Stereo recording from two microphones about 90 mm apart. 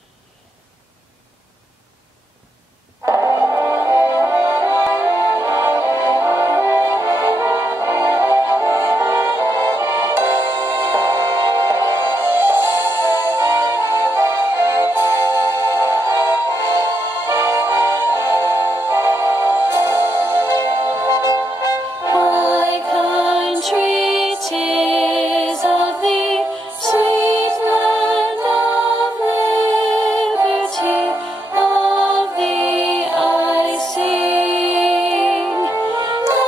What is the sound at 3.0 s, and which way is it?
Music, 30° right (ahead or behind).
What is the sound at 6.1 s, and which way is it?
Music, 30° right (ahead or behind).